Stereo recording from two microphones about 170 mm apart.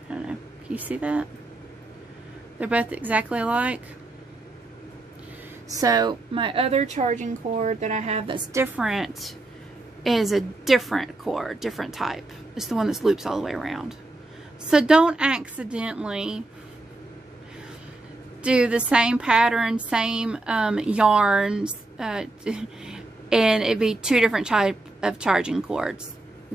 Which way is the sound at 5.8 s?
20° right (ahead or behind).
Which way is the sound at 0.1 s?
5° right (ahead or behind).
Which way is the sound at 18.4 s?
5° right (ahead or behind).